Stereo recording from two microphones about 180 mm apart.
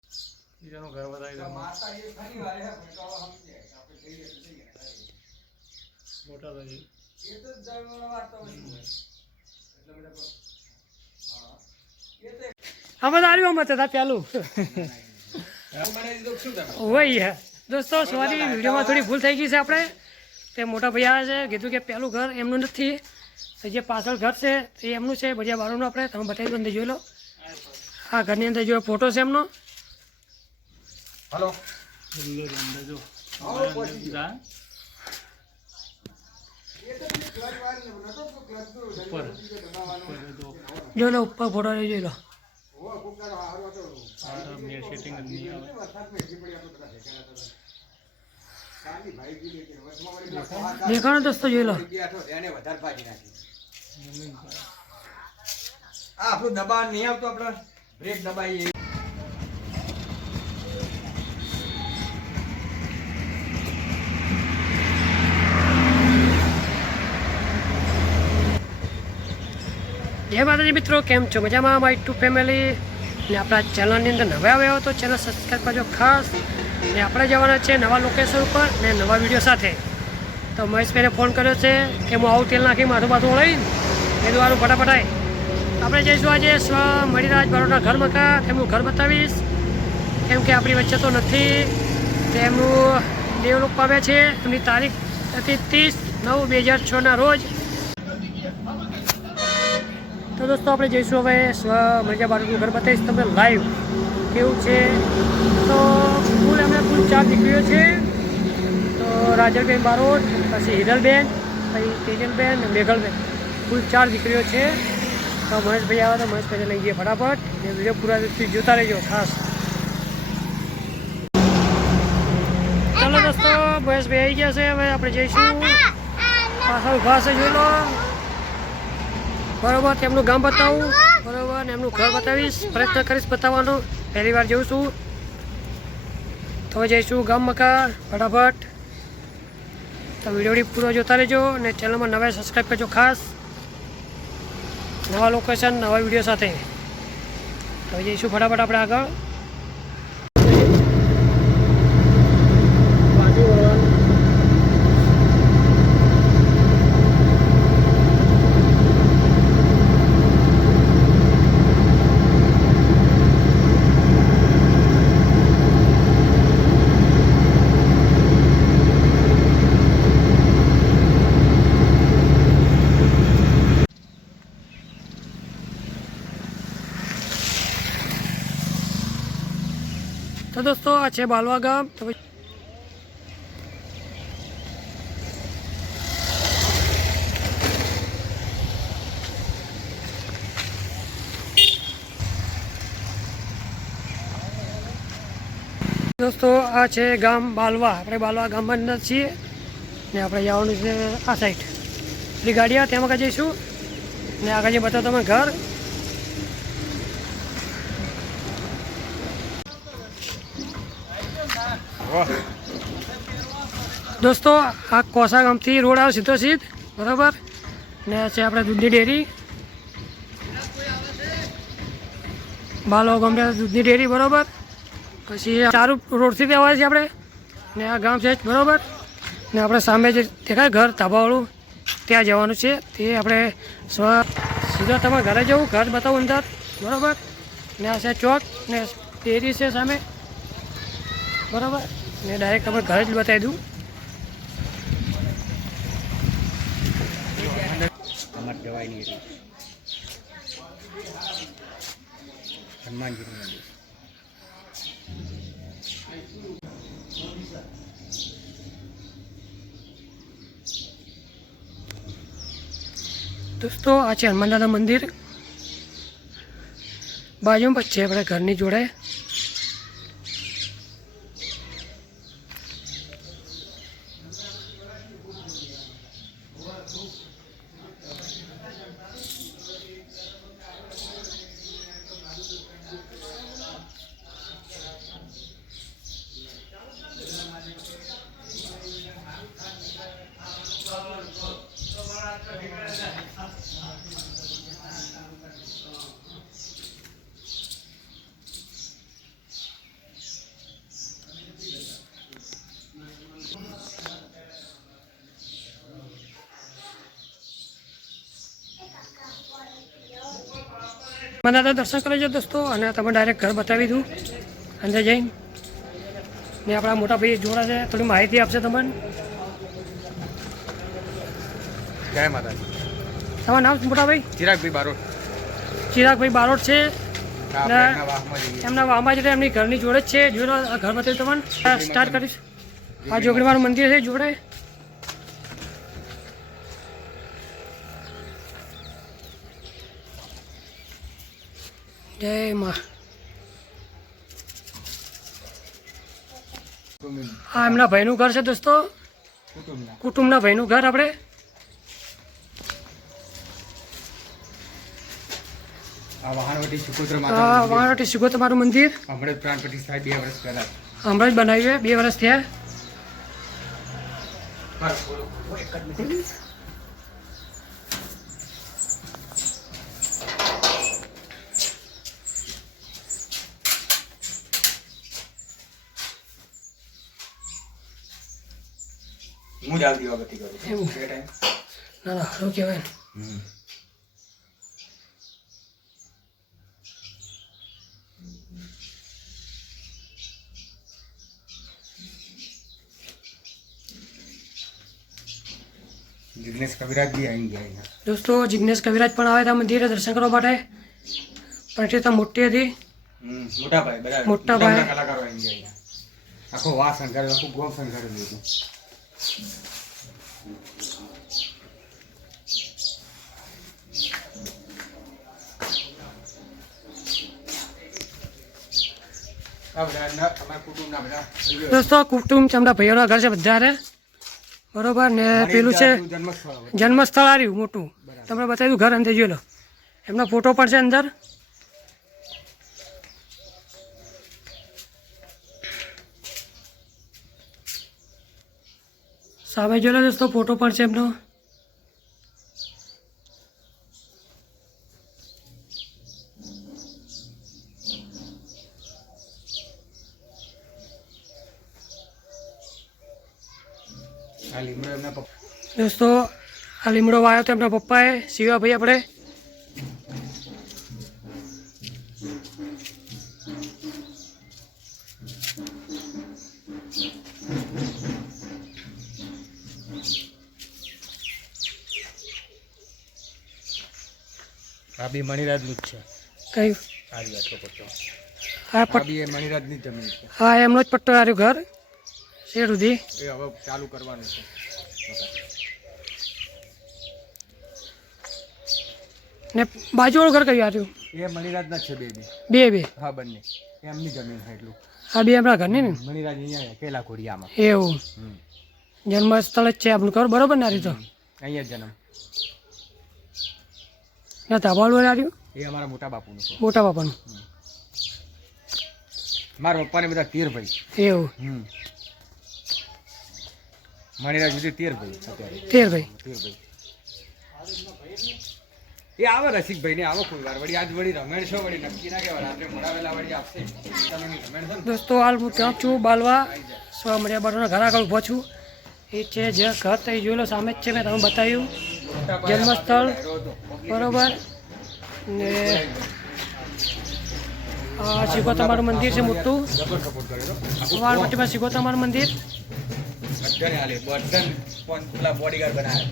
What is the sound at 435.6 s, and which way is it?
Bird, 15° right (ahead or behind).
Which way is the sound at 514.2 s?
65° right (ahead or behind).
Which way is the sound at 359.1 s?
65° right (ahead or behind).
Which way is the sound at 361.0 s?
Centre (ahead or behind).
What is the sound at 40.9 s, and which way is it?
A man's voice, 15° right (ahead or behind).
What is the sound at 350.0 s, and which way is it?
Speech, 10° right (ahead or behind).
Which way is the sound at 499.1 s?
5° right (ahead or behind).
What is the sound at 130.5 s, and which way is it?
A child's voice, 10° left (ahead or behind).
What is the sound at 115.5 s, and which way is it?
Speech, 10° right (ahead or behind).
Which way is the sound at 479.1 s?
70° left (ahead or behind).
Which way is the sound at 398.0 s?
Centre (ahead or behind).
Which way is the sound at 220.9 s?
70° right (ahead or behind).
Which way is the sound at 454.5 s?
20° right (ahead or behind).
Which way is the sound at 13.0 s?
5° right (ahead or behind).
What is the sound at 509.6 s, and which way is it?
Speech, 50° right (ahead or behind).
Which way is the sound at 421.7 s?
5° right (ahead or behind).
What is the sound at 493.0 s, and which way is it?
Speech, 5° right (ahead or behind).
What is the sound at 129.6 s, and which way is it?
Speech, 5° right (ahead or behind).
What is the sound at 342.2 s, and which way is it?
Speech, centre (ahead or behind).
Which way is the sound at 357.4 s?
5° right (ahead or behind).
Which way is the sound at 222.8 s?
5° right (ahead or behind).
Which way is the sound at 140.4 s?
5° right (ahead or behind).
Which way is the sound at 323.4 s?
20° left (ahead or behind).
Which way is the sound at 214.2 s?
5° right (ahead or behind).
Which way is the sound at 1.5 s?
15° left (ahead or behind).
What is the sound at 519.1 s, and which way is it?
Speech, 75° right (ahead or behind).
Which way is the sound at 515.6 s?
25° right (ahead or behind).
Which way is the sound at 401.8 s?
Centre (ahead or behind).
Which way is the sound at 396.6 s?
45° right (ahead or behind).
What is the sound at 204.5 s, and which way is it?
Speech, centre (ahead or behind).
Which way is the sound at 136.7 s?
5° right (ahead or behind).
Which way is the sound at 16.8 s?
5° right (ahead or behind).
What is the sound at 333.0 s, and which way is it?
Speech, 5° right (ahead or behind).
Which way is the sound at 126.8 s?
15° right (ahead or behind).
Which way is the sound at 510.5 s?
10° right (ahead or behind).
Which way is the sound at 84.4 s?
Centre (ahead or behind).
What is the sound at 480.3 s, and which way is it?
Speech, 20° right (ahead or behind).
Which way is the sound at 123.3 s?
20° right (ahead or behind).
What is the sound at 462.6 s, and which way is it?
Dog, centre (ahead or behind).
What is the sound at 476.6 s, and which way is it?
Speech, centre (ahead or behind).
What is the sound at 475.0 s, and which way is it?
Speech, 25° right (ahead or behind).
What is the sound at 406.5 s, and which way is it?
Speech, 65° left (ahead or behind).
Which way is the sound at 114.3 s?
75° right (ahead or behind).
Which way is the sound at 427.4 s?
10° right (ahead or behind).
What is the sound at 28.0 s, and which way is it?
Speech, 10° right (ahead or behind).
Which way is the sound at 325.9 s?
5° left (ahead or behind).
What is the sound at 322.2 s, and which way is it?
Speech, 10° right (ahead or behind).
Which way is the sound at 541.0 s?
Centre (ahead or behind).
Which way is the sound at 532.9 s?
5° left (ahead or behind).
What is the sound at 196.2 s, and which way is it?
Speech, 5° right (ahead or behind).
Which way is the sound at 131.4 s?
Centre (ahead or behind).